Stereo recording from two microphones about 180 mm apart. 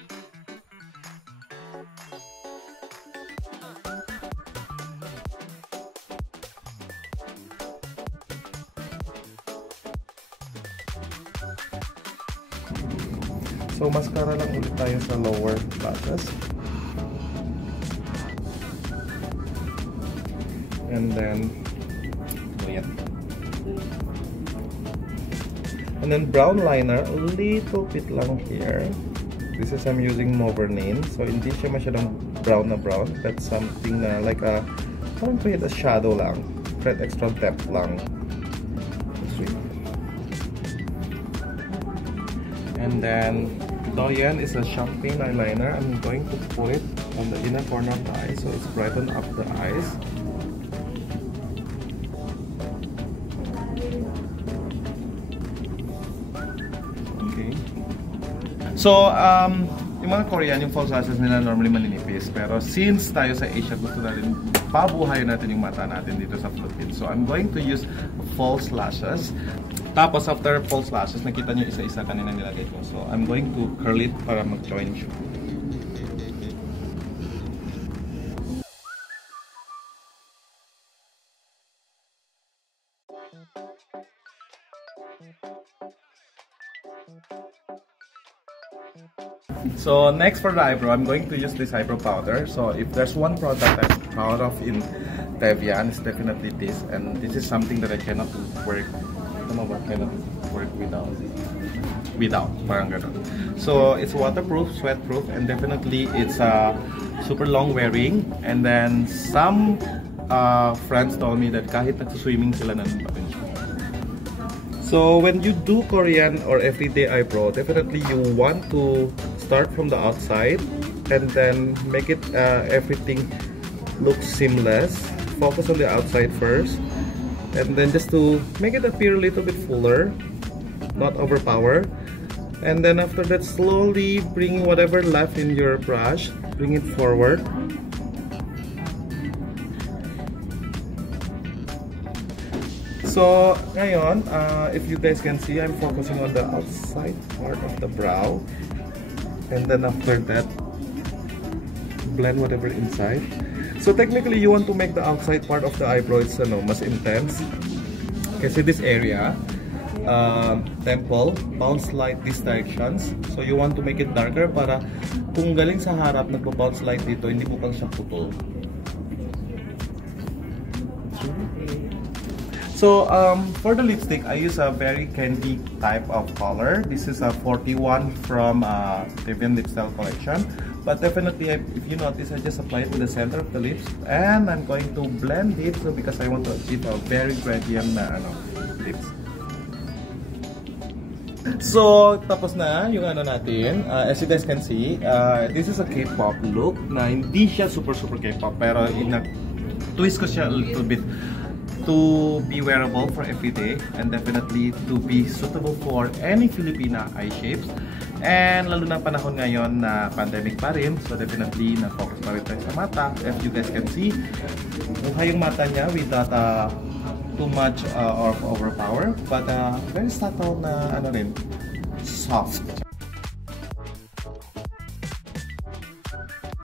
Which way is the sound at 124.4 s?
60° right (ahead or behind).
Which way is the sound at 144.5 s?
60° right (ahead or behind).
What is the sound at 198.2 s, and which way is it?
Speech, 30° right (ahead or behind).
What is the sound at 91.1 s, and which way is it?
Speech, 15° right (ahead or behind).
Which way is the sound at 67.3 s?
20° right (ahead or behind).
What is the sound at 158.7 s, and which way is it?
Speech, 90° right.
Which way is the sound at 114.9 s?
45° right (ahead or behind).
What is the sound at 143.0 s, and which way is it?
Speech, 65° right (ahead or behind).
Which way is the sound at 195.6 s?
30° right (ahead or behind).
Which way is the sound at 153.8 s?
60° right (ahead or behind).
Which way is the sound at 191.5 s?
15° right (ahead or behind).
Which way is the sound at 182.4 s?
30° right (ahead or behind).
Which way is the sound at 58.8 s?
5° right (ahead or behind).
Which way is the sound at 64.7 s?
15° right (ahead or behind).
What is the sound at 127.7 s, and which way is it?
Speech, 70° right (ahead or behind).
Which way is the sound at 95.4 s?
20° right (ahead or behind).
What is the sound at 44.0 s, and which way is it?
Speech, 30° right (ahead or behind).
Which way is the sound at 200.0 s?
5° right (ahead or behind).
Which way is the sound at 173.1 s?
30° right (ahead or behind).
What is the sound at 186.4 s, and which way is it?
Speech, centre (ahead or behind).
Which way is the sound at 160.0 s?
75° right (ahead or behind).